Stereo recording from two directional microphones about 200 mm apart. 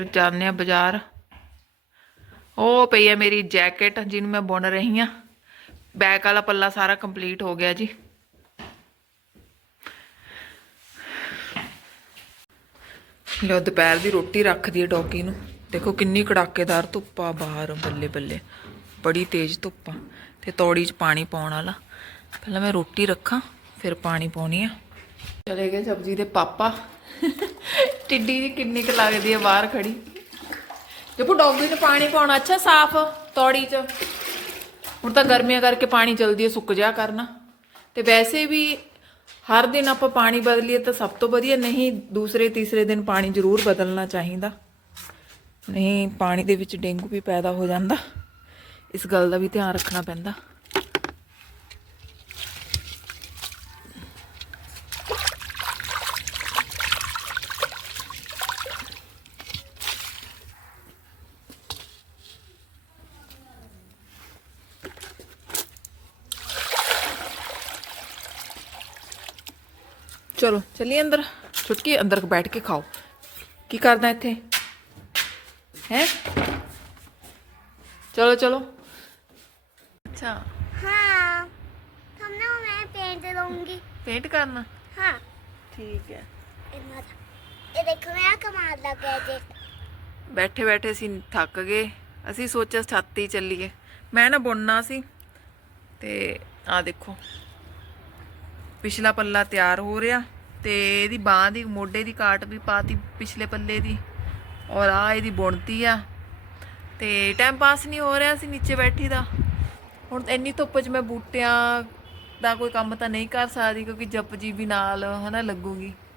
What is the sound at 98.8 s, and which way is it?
Speech, centre (ahead or behind).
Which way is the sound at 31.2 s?
10° left (ahead or behind).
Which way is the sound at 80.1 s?
10° right (ahead or behind).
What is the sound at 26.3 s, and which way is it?
A woman's voice, centre (ahead or behind).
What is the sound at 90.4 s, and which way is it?
Speech, 5° left (ahead or behind).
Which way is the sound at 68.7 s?
5° left (ahead or behind).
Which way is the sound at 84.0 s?
10° right (ahead or behind).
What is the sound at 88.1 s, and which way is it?
A child's voice, 35° left (ahead or behind).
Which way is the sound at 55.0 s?
20° left (ahead or behind).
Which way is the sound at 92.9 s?
Centre (ahead or behind).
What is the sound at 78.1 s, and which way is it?
Speech, centre (ahead or behind).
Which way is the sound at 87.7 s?
20° left (ahead or behind).